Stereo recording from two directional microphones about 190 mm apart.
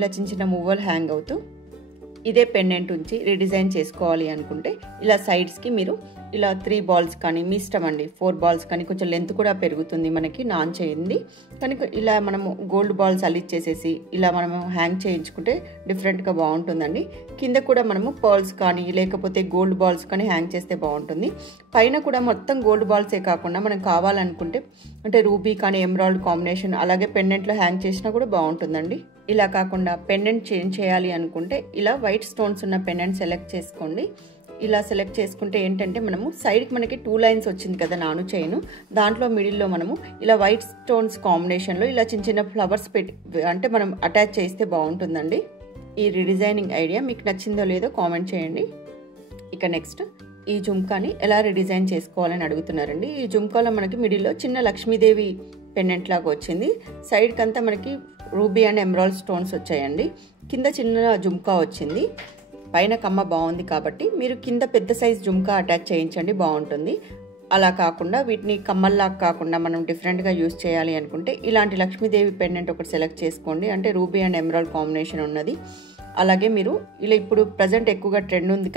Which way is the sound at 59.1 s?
25° right (ahead or behind).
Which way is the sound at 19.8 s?
30° right (ahead or behind).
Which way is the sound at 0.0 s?
30° right (ahead or behind).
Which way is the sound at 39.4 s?
30° right (ahead or behind).